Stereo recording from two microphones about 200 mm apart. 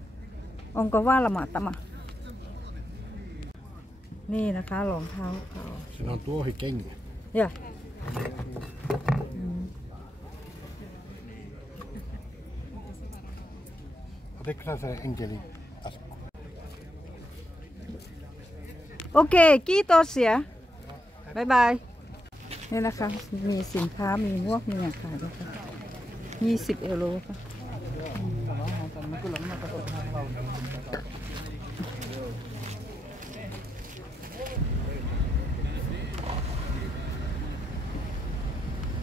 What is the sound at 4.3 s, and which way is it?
Speech, 5° left (ahead or behind).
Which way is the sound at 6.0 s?
25° right (ahead or behind).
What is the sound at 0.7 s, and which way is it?
Speech, 10° left (ahead or behind).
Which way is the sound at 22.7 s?
15° left (ahead or behind).